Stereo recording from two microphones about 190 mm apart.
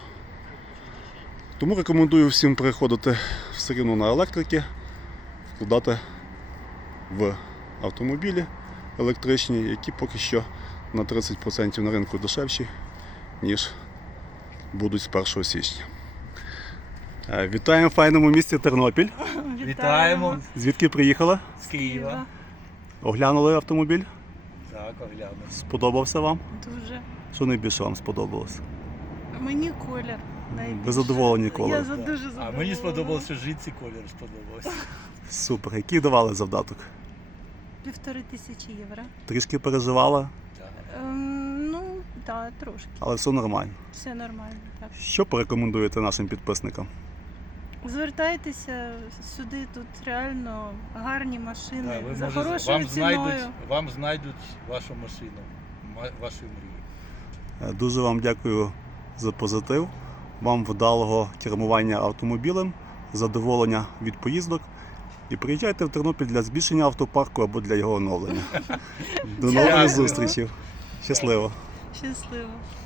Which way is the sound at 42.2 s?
25° right (ahead or behind).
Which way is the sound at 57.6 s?
15° right (ahead or behind).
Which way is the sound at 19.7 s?
15° right (ahead or behind).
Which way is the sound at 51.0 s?
5° right (ahead or behind).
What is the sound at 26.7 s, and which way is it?
Speech, 25° right (ahead or behind).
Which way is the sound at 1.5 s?
5° right (ahead or behind).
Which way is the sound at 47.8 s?
25° right (ahead or behind).